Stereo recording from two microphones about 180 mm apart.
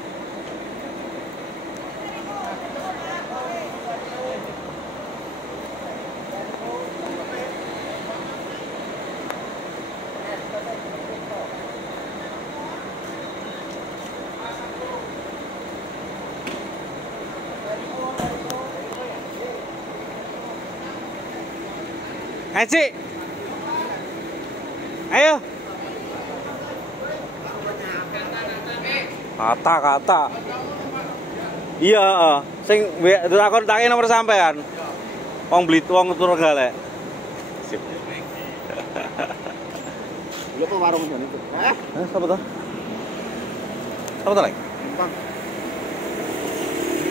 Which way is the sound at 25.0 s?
5° left (ahead or behind).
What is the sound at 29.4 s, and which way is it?
Speech, 10° left (ahead or behind).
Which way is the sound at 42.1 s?
20° right (ahead or behind).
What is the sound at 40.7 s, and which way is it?
Speech, 45° right (ahead or behind).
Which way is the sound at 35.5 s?
5° left (ahead or behind).